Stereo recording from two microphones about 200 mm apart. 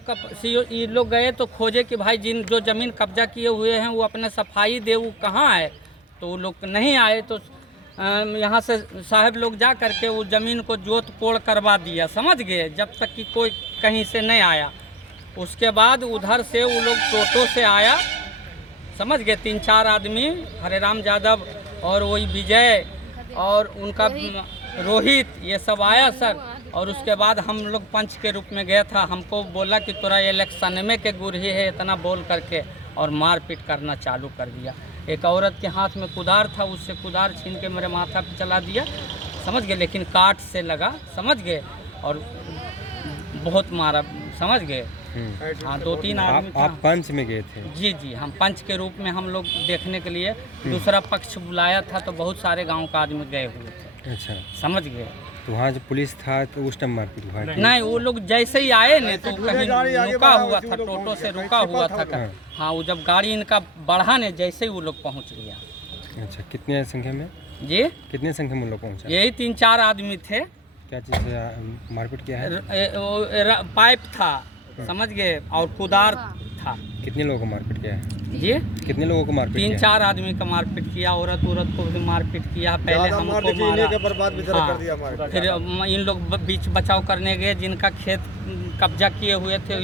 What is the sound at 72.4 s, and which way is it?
Speech, 35° left (ahead or behind).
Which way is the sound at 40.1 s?
30° left (ahead or behind).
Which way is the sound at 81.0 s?
40° left (ahead or behind).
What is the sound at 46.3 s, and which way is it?
Speech, 60° left (ahead or behind).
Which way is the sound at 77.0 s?
60° left (ahead or behind).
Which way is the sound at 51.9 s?
25° left (ahead or behind).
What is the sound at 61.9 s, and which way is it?
Speech, 60° left (ahead or behind).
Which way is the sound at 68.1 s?
60° left (ahead or behind).